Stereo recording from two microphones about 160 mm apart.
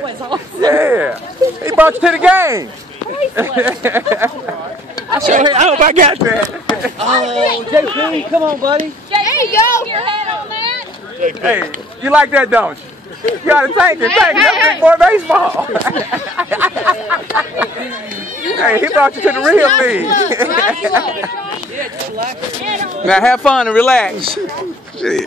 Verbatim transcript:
Yeah, he brought you to the game. I, should, I hope I got that. Oh, J P, come on, buddy. There you go. Your head on that. Hey, you like that, don't you? You gotta tank it, tank it. That's big boy baseball. Hey, he brought you to the real league. Now have fun and relax.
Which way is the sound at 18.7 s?
10° right (ahead or behind).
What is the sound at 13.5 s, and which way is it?
Speech, 10° right (ahead or behind).